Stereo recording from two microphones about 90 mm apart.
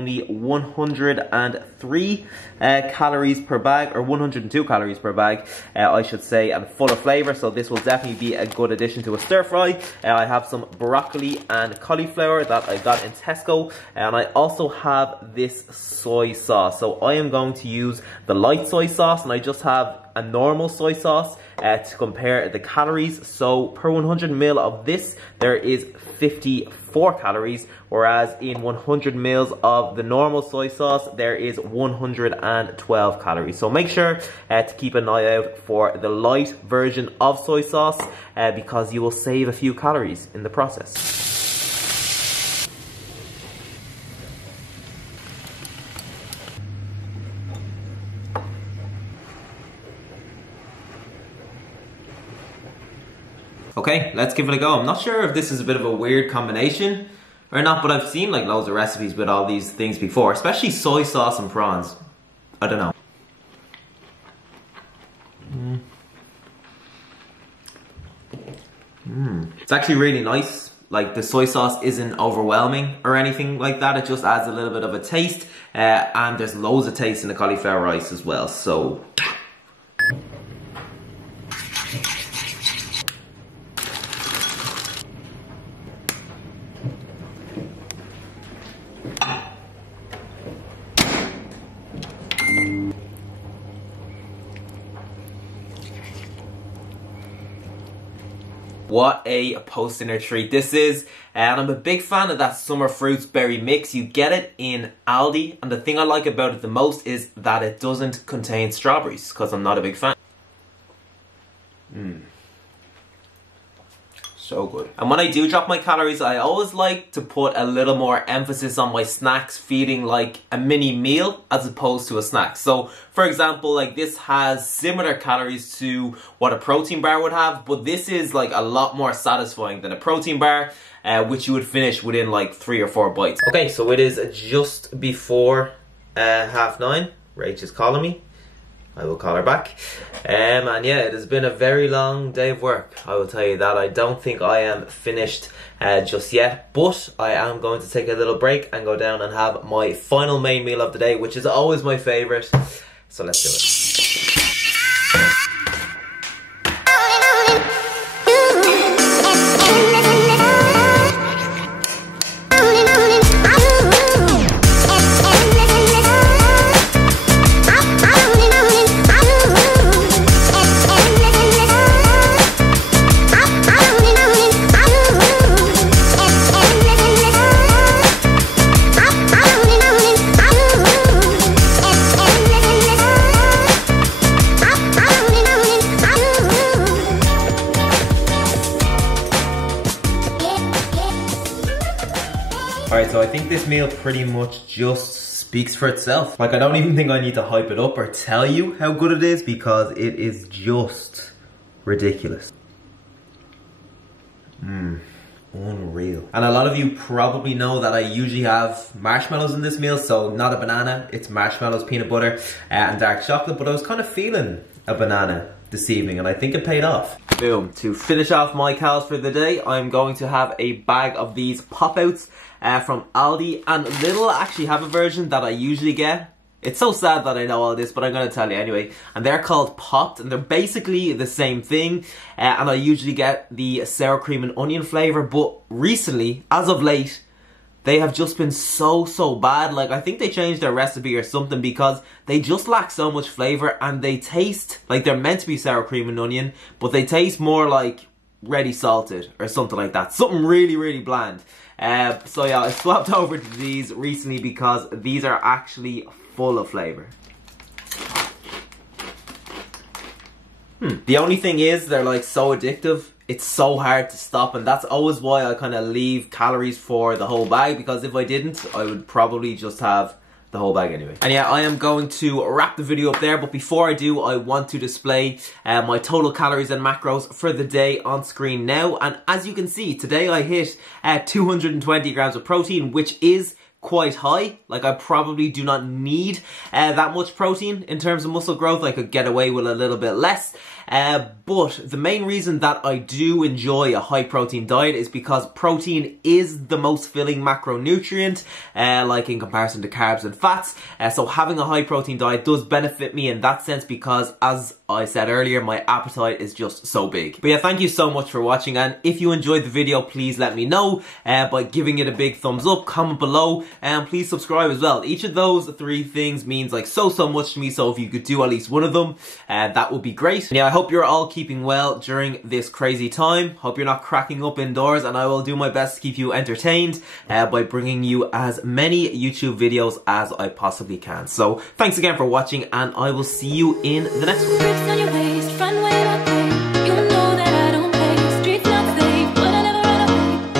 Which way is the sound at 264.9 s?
5° left (ahead or behind).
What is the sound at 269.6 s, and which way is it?
Speech, 5° right (ahead or behind).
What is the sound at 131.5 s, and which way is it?
Speech, 10° left (ahead or behind).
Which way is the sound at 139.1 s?
10° right (ahead or behind).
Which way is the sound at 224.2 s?
10° right (ahead or behind).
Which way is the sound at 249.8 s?
10° right (ahead or behind).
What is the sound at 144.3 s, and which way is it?
Speech, 10° left (ahead or behind).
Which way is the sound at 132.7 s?
15° right (ahead or behind).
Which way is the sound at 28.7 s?
10° right (ahead or behind).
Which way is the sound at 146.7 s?
10° right (ahead or behind).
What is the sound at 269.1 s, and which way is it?
Speech, 5° left (ahead or behind).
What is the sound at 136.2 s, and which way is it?
Speech, 10° right (ahead or behind).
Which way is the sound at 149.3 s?
10° right (ahead or behind).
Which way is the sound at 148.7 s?
10° left (ahead or behind).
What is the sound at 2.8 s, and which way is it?
Speech, 20° left (ahead or behind).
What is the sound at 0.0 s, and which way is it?
Speech, 20° right (ahead or behind).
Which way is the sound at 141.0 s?
5° left (ahead or behind).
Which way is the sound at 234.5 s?
Centre (ahead or behind).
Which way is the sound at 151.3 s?
15° left (ahead or behind).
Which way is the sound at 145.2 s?
Centre (ahead or behind).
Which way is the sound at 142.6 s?
5° right (ahead or behind).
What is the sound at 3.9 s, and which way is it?
Speech, 15° right (ahead or behind).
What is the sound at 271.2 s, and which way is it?
Speech, 20° right (ahead or behind).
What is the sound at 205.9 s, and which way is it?
Speech, 20° right (ahead or behind).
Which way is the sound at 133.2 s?
Centre (ahead or behind).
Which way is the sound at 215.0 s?
25° right (ahead or behind).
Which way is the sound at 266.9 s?
5° left (ahead or behind).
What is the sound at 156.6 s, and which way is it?
Music, centre (ahead or behind).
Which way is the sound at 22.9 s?
20° right (ahead or behind).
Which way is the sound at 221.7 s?
25° right (ahead or behind).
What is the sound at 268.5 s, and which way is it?
Speech, 20° left (ahead or behind).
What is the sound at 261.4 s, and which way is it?
Speech, 5° right (ahead or behind).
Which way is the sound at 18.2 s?
25° right (ahead or behind).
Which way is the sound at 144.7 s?
20° left (ahead or behind).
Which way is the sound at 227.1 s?
10° right (ahead or behind).